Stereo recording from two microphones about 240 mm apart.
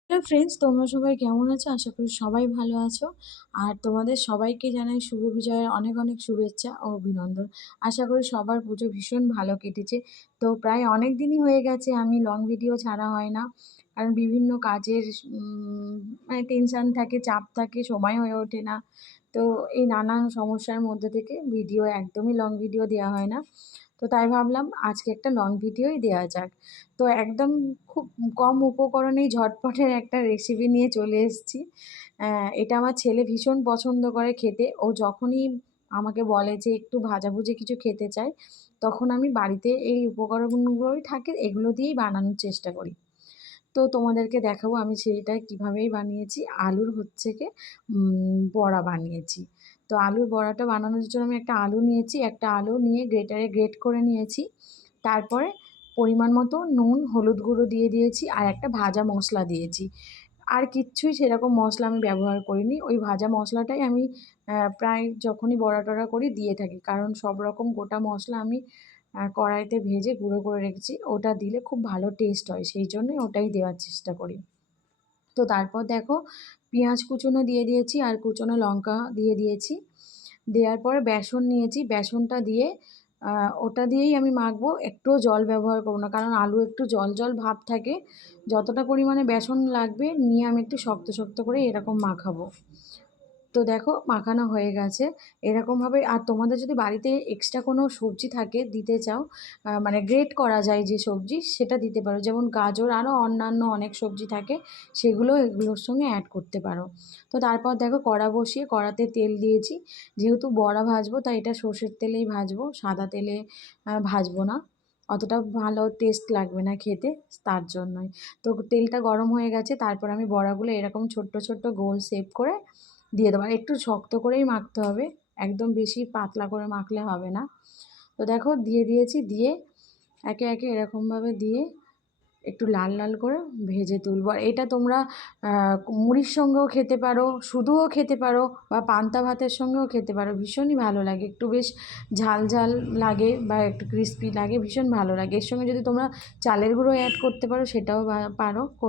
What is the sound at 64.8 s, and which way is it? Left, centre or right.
Speech, centre.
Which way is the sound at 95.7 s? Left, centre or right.
Left.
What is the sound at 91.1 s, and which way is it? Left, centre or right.
Speech, left.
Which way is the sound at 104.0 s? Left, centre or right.
Left.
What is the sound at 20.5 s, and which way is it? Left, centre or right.
A woman's voice, centre.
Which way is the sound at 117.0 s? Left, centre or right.
Centre.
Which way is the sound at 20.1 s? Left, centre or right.
Left.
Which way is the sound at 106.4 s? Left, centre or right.
Left.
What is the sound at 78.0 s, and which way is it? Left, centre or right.
Speech, centre.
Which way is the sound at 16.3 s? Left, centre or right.
Centre.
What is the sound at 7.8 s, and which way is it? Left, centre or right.
A woman's voice, centre.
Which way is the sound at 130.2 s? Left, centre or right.
Centre.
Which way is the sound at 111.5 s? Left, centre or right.
Left.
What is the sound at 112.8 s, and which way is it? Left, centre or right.
Speech, centre.